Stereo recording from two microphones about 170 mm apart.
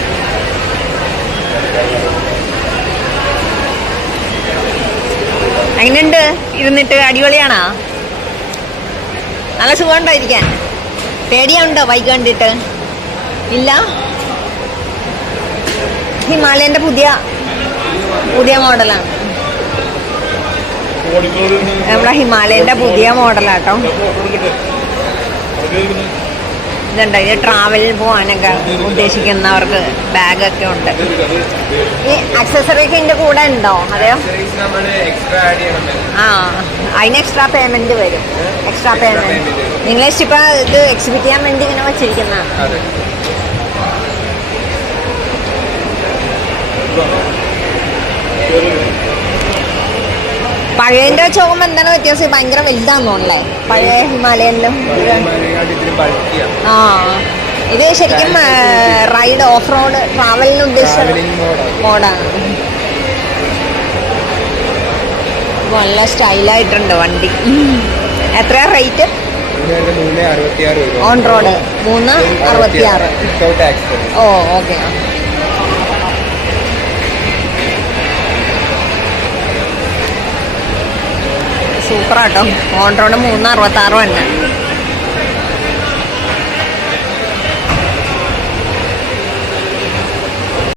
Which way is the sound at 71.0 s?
20° left (ahead or behind).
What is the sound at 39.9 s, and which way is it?
Speech, 15° left (ahead or behind).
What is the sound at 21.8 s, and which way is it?
A woman's voice, 10° left (ahead or behind).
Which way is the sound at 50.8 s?
15° left (ahead or behind).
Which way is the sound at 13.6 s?
25° left (ahead or behind).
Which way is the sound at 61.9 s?
20° left (ahead or behind).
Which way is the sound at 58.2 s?
20° left (ahead or behind).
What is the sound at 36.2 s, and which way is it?
Speech, 10° left (ahead or behind).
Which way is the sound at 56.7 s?
25° left (ahead or behind).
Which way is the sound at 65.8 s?
30° left (ahead or behind).